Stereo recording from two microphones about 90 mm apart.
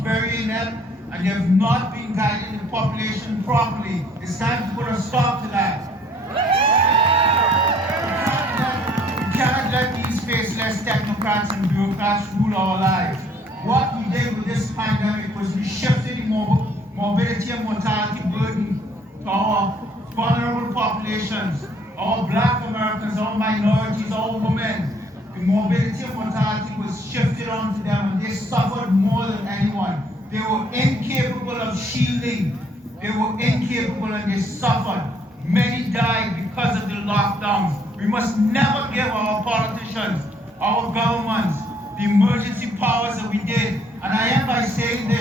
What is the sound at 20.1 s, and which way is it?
Speech, 35° right (ahead or behind).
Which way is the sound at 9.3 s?
25° right (ahead or behind).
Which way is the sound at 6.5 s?
85° right.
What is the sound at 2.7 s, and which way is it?
A man's voice, 35° right (ahead or behind).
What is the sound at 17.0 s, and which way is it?
A man's voice, 30° right (ahead or behind).